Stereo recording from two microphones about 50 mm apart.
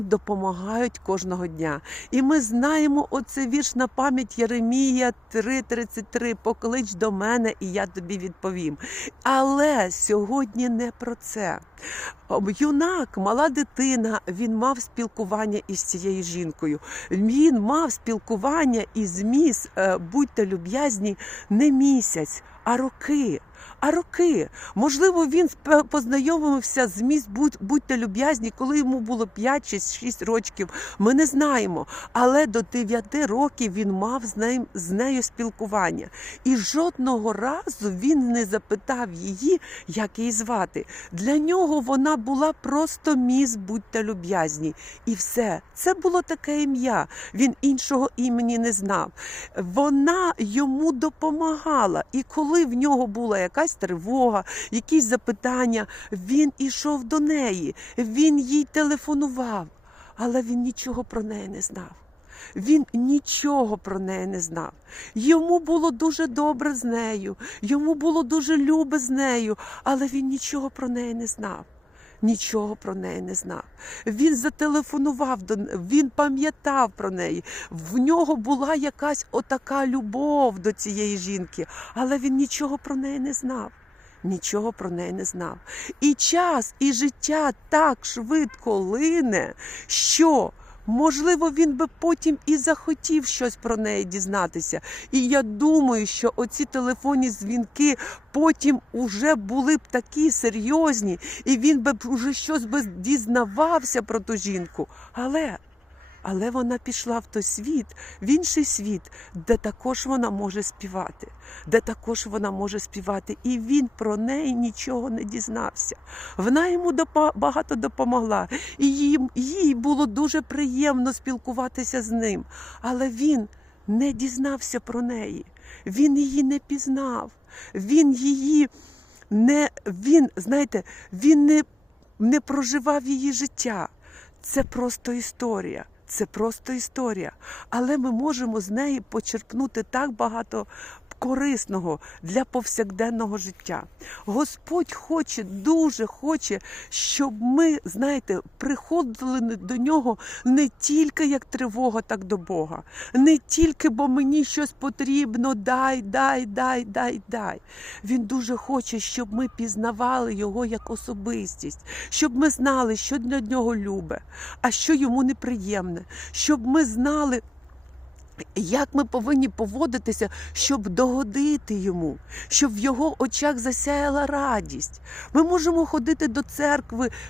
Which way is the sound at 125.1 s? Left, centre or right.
Left.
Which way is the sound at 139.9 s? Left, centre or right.
Centre.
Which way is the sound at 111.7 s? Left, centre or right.
Centre.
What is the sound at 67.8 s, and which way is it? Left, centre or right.
Speech, right.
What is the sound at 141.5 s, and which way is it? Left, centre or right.
Speech, centre.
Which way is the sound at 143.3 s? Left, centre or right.
Left.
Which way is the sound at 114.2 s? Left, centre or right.
Centre.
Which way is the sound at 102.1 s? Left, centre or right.
Right.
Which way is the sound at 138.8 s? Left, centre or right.
Centre.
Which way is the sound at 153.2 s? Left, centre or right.
Centre.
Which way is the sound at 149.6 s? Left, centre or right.
Right.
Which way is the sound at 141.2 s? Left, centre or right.
Centre.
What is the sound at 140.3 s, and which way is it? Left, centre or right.
Speech, left.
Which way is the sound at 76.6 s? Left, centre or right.
Centre.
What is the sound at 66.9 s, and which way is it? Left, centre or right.
Speech, centre.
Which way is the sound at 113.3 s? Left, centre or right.
Centre.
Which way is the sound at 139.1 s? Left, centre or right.
Centre.